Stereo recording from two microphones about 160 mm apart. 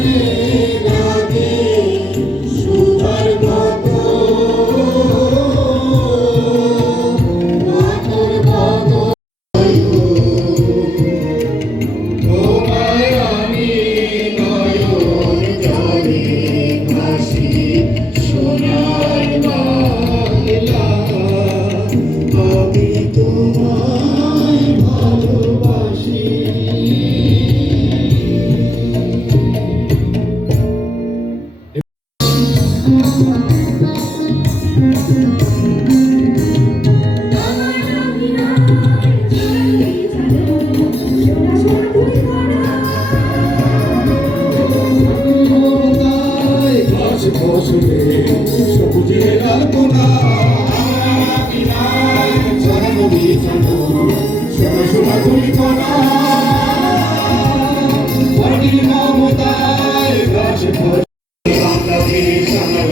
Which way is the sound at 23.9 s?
45° right (ahead or behind).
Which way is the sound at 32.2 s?
25° left (ahead or behind).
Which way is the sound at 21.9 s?
75° right (ahead or behind).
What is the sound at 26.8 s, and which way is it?
Music, 10° right (ahead or behind).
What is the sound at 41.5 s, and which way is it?
Music, 20° left (ahead or behind).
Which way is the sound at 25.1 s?
30° right (ahead or behind).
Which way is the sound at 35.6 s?
65° left (ahead or behind).